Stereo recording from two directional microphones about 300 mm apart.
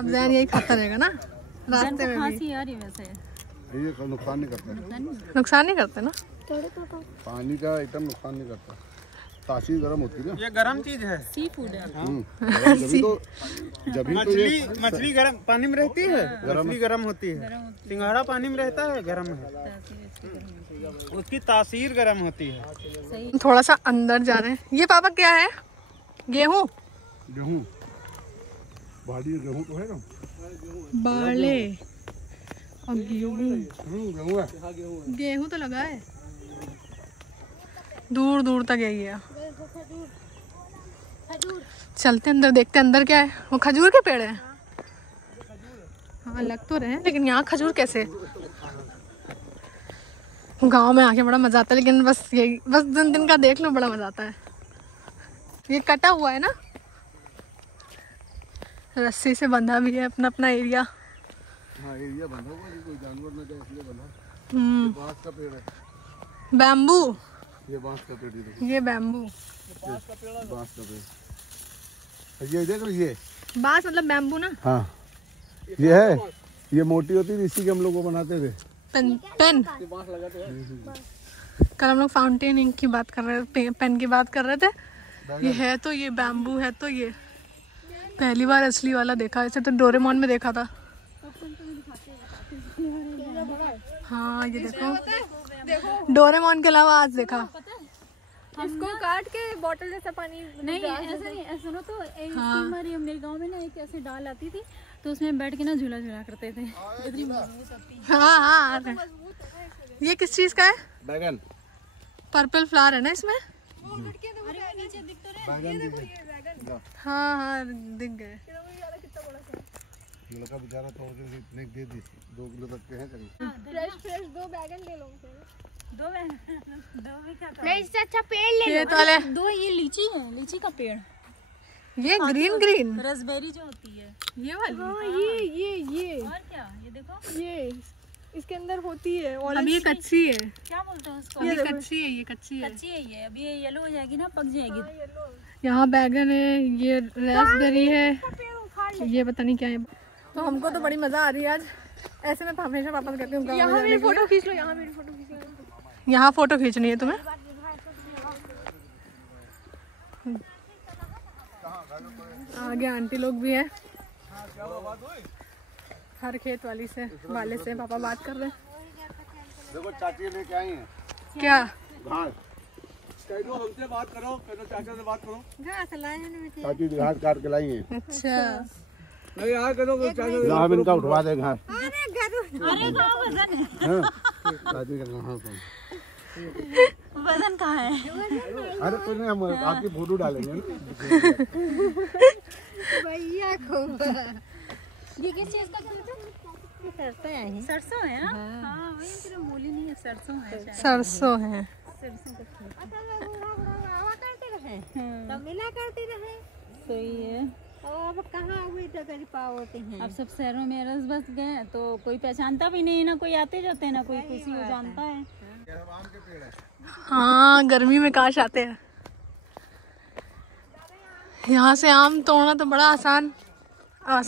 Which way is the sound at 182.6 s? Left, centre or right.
Centre.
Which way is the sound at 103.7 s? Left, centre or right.
Centre.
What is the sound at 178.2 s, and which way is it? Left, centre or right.
Speech, centre.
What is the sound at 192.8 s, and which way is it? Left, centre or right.
Speech, centre.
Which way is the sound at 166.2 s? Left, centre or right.
Centre.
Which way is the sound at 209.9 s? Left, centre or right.
Right.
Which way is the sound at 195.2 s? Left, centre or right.
Centre.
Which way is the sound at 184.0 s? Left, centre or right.
Centre.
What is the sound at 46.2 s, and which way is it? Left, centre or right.
Speech, centre.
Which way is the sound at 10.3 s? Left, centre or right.
Centre.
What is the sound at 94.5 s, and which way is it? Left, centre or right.
Speech, left.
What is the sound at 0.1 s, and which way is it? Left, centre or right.
A woman's voice, centre.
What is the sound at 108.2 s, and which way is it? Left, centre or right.
Speech, centre.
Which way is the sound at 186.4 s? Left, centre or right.
Centre.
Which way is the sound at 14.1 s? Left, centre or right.
Left.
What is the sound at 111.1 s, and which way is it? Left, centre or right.
Speech, right.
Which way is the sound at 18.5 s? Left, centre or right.
Centre.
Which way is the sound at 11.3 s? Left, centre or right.
Centre.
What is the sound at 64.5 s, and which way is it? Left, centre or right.
Speech, centre.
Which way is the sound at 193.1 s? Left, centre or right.
Right.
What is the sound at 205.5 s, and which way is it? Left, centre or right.
Speech, centre.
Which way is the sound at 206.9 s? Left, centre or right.
Right.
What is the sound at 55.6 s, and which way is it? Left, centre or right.
Speech, centre.